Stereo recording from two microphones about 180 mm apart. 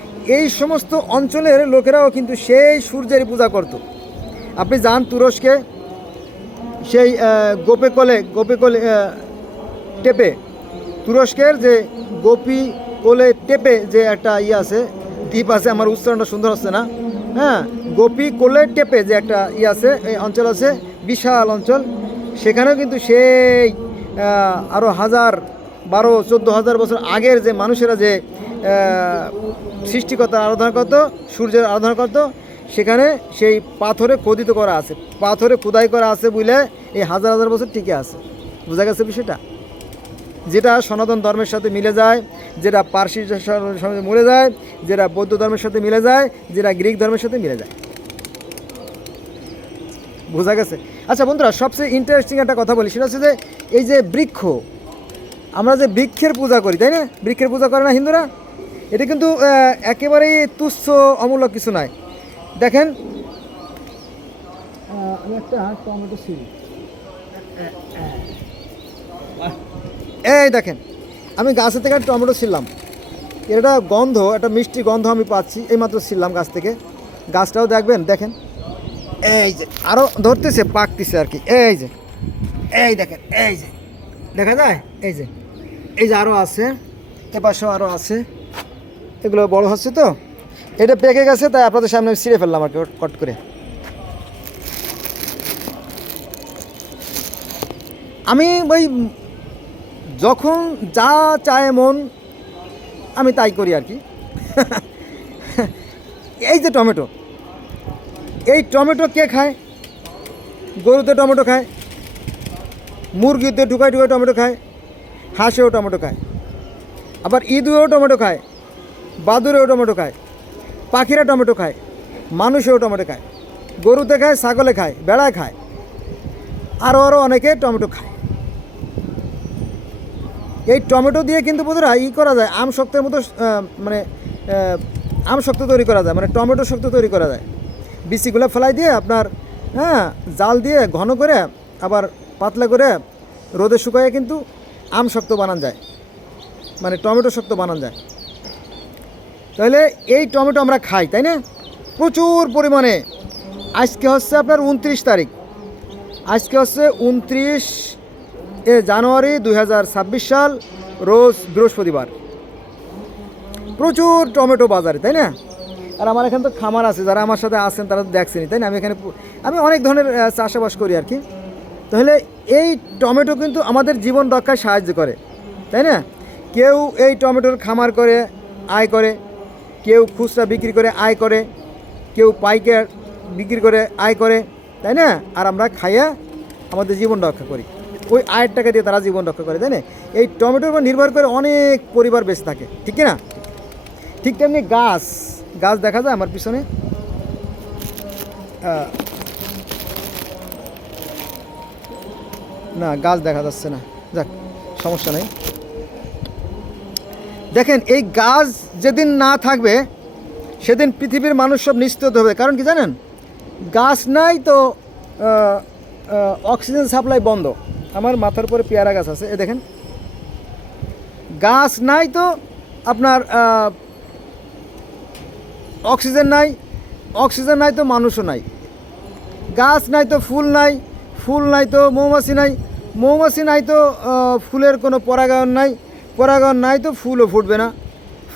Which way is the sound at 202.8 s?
Centre (ahead or behind).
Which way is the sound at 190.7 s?
15° left (ahead or behind).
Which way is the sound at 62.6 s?
10° right (ahead or behind).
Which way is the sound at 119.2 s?
10° left (ahead or behind).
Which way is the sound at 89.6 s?
20° right (ahead or behind).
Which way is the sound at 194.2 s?
10° left (ahead or behind).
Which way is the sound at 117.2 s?
10° left (ahead or behind).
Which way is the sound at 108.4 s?
10° left (ahead or behind).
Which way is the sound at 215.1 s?
15° left (ahead or behind).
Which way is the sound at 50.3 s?
10° left (ahead or behind).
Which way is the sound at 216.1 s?
5° left (ahead or behind).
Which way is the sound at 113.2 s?
15° left (ahead or behind).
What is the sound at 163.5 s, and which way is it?
Speech, 10° left (ahead or behind).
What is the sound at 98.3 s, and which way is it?
Speech, 10° left (ahead or behind).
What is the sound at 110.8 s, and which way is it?
Speech, 15° left (ahead or behind).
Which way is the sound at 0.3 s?
10° left (ahead or behind).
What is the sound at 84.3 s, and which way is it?
A man's voice, 80° right.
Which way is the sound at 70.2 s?
Centre (ahead or behind).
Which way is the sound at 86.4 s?
20° right (ahead or behind).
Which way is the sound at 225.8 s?
10° left (ahead or behind).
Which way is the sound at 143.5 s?
15° left (ahead or behind).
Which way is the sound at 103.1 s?
10° left (ahead or behind).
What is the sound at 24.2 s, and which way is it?
A man's voice, 10° left (ahead or behind).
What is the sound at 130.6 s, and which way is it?
Speech, 10° left (ahead or behind).